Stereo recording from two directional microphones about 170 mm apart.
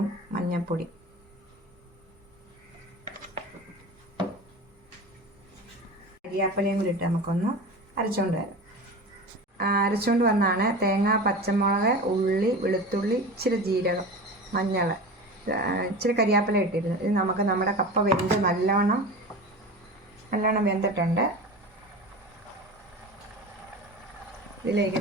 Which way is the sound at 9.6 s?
65° right (ahead or behind).